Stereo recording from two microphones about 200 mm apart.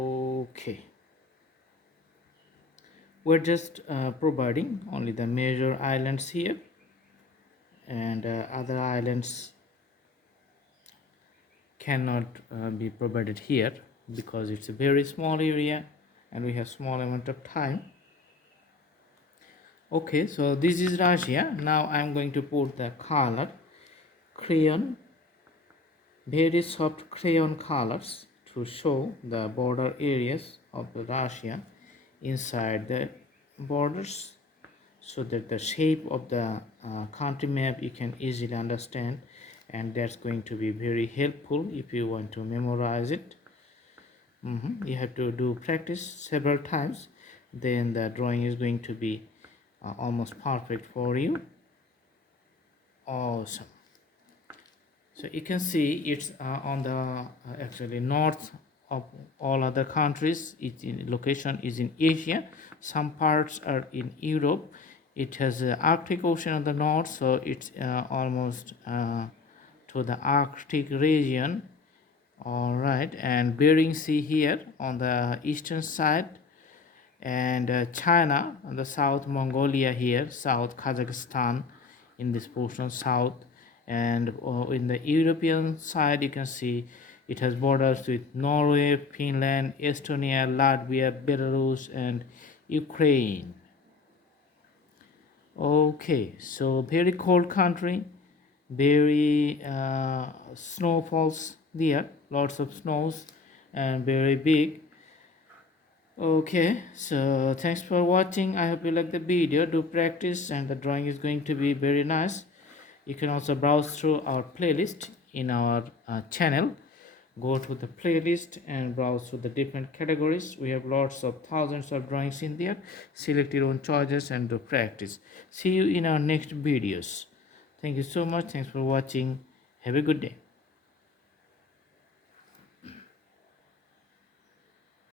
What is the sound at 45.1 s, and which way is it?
Speech, 40° left (ahead or behind).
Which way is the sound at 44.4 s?
35° left (ahead or behind).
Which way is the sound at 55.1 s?
40° left (ahead or behind).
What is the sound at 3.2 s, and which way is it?
Speech, 35° left (ahead or behind).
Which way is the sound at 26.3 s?
30° left (ahead or behind).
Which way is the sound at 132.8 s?
30° left (ahead or behind).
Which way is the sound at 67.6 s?
40° left (ahead or behind).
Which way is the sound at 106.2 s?
40° left (ahead or behind).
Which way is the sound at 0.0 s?
35° left (ahead or behind).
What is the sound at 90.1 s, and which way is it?
Speech, 40° left (ahead or behind).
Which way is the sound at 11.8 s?
40° left (ahead or behind).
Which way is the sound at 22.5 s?
35° left (ahead or behind).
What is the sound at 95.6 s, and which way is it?
Speech, 45° left (ahead or behind).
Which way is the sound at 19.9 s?
40° left (ahead or behind).